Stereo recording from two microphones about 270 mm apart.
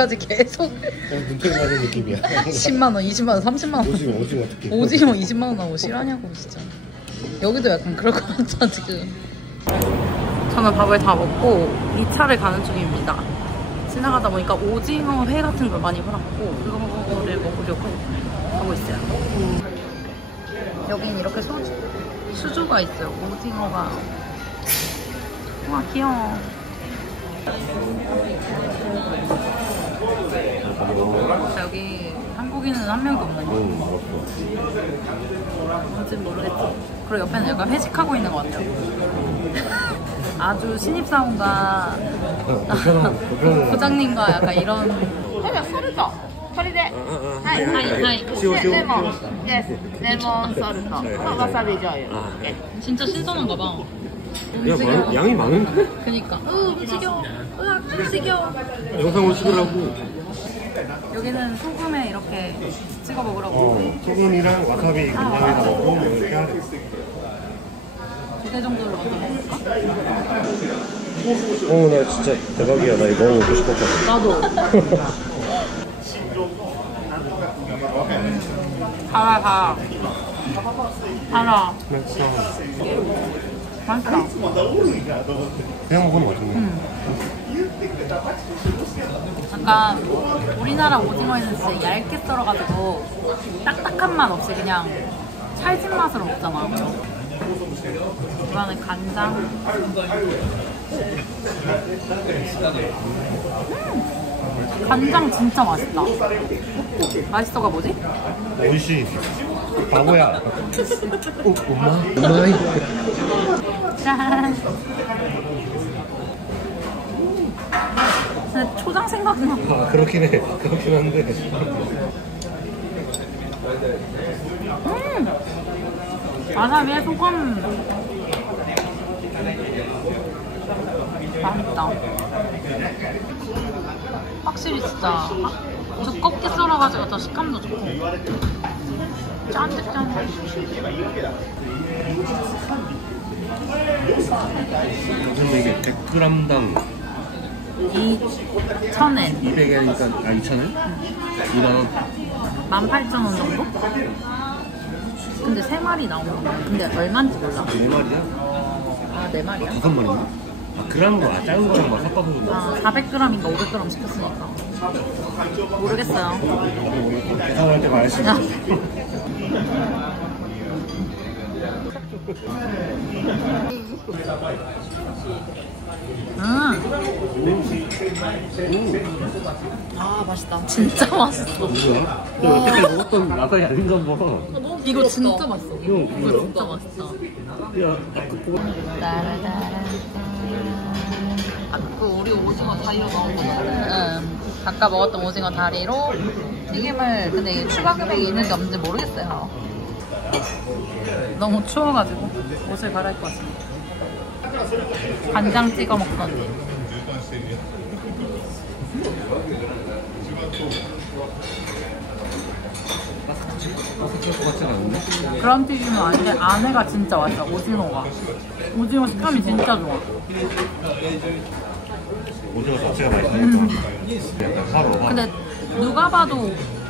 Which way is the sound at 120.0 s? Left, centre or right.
Right.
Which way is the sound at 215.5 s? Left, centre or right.
Centre.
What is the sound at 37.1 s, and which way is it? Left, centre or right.
Speech, centre.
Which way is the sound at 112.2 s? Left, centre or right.
Centre.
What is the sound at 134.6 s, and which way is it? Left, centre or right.
Speech, centre.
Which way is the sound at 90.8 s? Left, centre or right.
Centre.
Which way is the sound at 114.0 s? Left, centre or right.
Centre.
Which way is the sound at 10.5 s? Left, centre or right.
Centre.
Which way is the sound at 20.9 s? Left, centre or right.
Centre.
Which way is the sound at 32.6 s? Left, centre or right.
Centre.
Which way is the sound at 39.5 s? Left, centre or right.
Centre.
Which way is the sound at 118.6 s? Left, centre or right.
Centre.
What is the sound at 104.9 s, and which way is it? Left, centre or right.
Speech, centre.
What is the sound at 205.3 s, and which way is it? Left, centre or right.
A woman's voice, centre.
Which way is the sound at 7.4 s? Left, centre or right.
Centre.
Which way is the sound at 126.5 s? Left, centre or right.
Centre.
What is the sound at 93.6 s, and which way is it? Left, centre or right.
Speech, centre.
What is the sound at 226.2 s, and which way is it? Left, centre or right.
A woman's voice, centre.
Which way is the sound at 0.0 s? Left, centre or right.
Centre.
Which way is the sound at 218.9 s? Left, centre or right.
Centre.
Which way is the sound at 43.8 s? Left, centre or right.
Centre.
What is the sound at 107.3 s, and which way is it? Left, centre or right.
Speech, centre.